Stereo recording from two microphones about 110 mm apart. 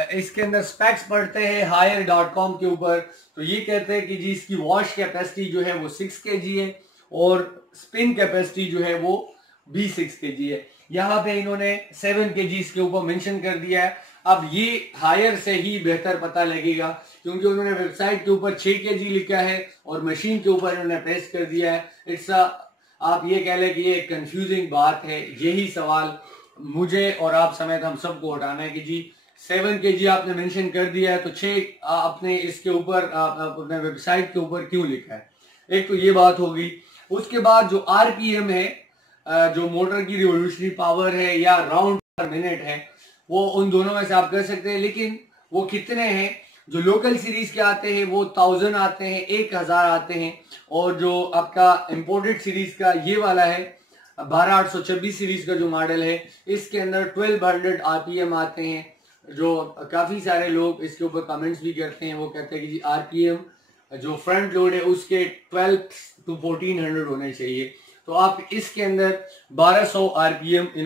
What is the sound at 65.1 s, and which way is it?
Speech, 35° left (ahead or behind).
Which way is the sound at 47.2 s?
30° left (ahead or behind).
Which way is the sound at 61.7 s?
40° left (ahead or behind).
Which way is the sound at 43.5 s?
35° left (ahead or behind).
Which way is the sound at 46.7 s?
25° left (ahead or behind).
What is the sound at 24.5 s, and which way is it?
Speech, 35° left (ahead or behind).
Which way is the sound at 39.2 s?
35° left (ahead or behind).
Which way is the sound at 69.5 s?
25° left (ahead or behind).